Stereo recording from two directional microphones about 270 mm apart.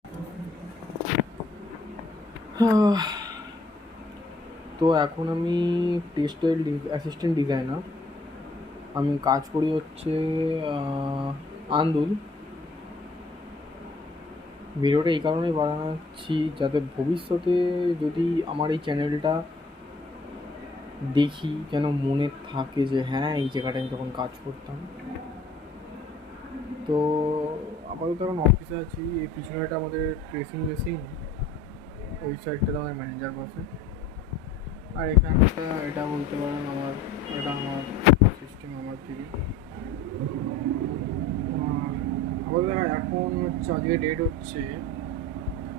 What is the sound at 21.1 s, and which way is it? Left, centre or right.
Speech, centre.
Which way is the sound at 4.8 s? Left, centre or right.
Centre.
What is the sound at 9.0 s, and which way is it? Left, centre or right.
Speech, centre.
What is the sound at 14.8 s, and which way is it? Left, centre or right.
Speech, centre.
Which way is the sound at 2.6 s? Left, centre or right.
Centre.